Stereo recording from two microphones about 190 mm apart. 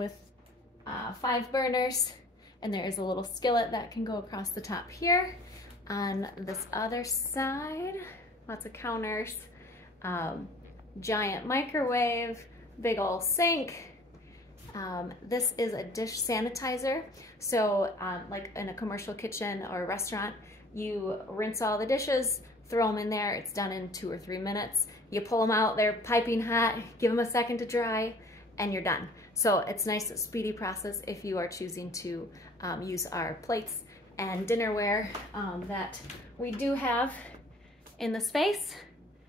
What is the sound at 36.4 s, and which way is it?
A woman's voice, 10° left (ahead or behind).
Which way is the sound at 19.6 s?
15° left (ahead or behind).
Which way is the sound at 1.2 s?
20° left (ahead or behind).